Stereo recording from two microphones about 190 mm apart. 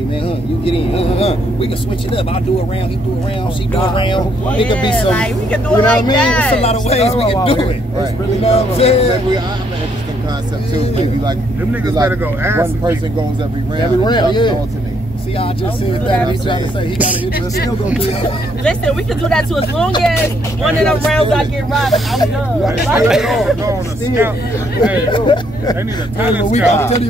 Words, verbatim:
Man, uh, you get in. Uh, uh, we can switch it up. I'll do a round. He do a round. She do a round. Yeah, it could be some. Like, we can do it, you know like what I mean? That. There's a lot of ways we can do it. Right. It's really, you know what I'm saying? Maybe I'm an interesting concept too. Maybe like them niggas better go ass. One person goes every round. Every round, yeah. Alternate. See, I just said that. He's trying to say he got an interest. Still gonna do that. Listen, we can do that too. As long as one of them rounds I get robbed, I'm done. Go on a scout. Hey, they need a talent scout.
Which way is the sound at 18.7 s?
5° left (ahead or behind).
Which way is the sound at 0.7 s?
30° left (ahead or behind).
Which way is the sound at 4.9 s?
5° left (ahead or behind).